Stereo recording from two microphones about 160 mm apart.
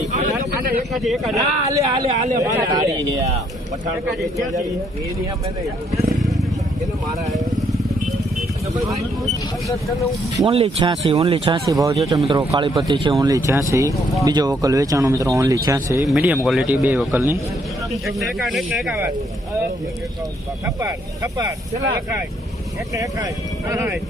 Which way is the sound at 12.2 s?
30° right (ahead or behind).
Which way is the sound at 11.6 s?
20° right (ahead or behind).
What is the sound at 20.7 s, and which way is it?
Speech, 20° right (ahead or behind).